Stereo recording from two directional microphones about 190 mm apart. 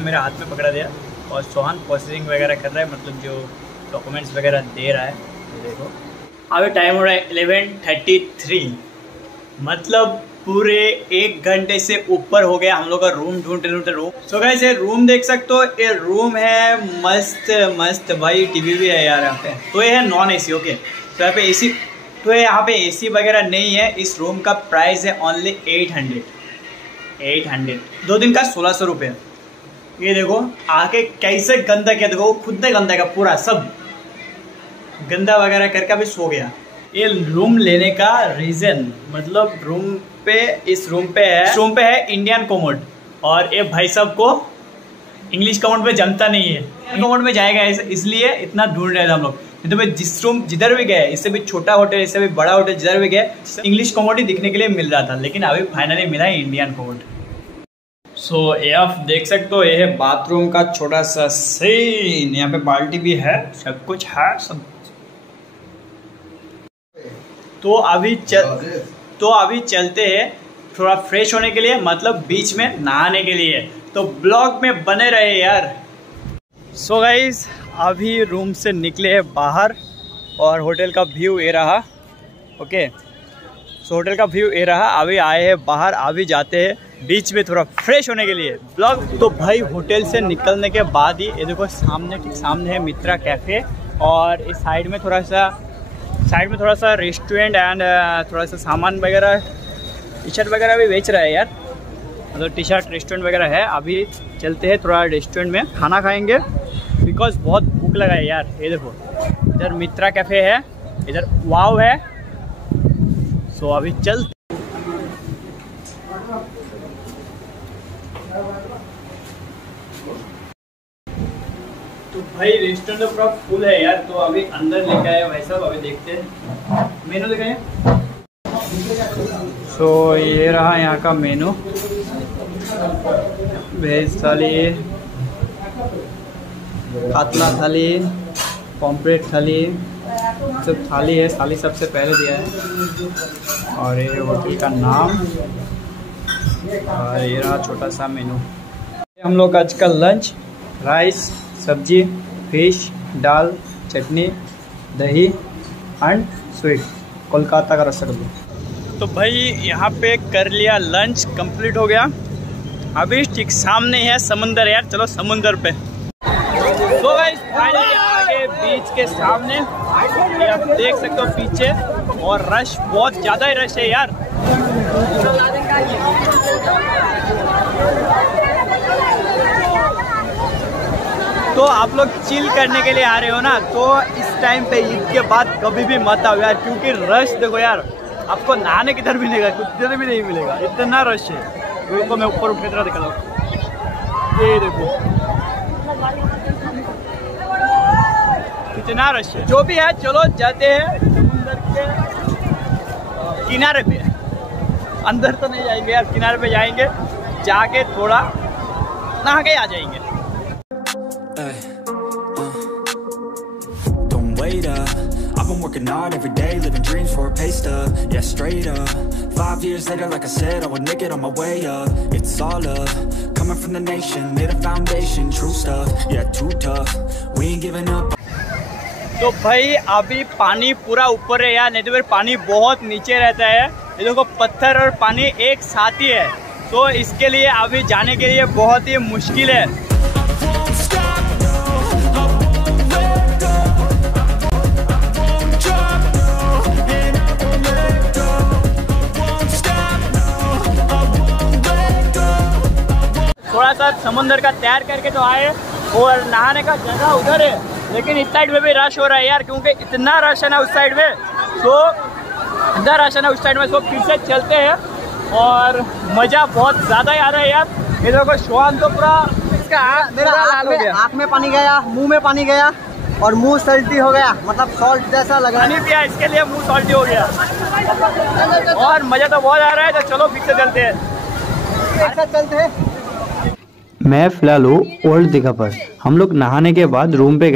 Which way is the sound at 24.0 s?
Centre (ahead or behind).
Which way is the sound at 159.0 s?
5° left (ahead or behind).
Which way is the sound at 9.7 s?
5° right (ahead or behind).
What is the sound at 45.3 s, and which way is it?
Speech, 5° left (ahead or behind).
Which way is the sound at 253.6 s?
5° left (ahead or behind).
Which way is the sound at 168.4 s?
5° left (ahead or behind).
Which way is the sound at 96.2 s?
5° right (ahead or behind).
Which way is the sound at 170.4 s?
Centre (ahead or behind).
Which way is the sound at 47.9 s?
5° left (ahead or behind).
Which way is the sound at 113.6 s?
5° right (ahead or behind).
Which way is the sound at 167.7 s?
30° left (ahead or behind).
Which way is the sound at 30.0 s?
5° left (ahead or behind).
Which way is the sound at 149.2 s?
5° left (ahead or behind).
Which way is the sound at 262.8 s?
5° left (ahead or behind).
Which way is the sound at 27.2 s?
5° right (ahead or behind).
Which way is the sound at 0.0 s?
5° left (ahead or behind).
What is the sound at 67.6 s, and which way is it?
A man's voice, centre (ahead or behind).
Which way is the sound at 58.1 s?
Centre (ahead or behind).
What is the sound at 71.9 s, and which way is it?
Speech, 5° left (ahead or behind).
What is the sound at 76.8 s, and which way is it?
Speech, centre (ahead or behind).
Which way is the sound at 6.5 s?
Centre (ahead or behind).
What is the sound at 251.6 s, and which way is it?
Music, centre (ahead or behind).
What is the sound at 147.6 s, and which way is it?
Speech, 5° left (ahead or behind).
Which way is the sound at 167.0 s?
Centre (ahead or behind).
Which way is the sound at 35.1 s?
5° left (ahead or behind).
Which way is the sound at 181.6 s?
Centre (ahead or behind).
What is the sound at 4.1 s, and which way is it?
Speech, 5° left (ahead or behind).